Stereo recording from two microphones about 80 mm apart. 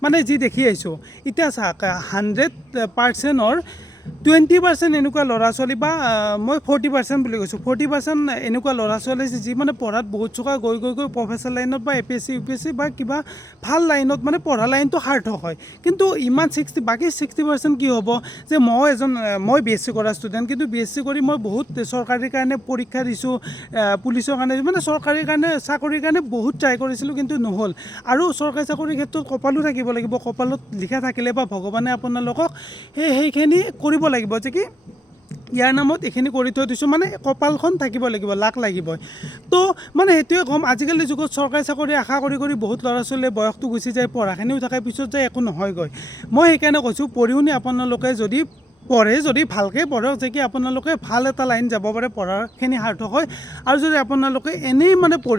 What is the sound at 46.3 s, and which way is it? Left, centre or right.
Speech, left.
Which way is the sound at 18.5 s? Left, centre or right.
Left.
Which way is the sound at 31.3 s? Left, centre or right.
Left.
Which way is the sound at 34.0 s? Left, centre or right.
Left.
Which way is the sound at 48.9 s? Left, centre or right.
Left.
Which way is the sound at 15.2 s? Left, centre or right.
Left.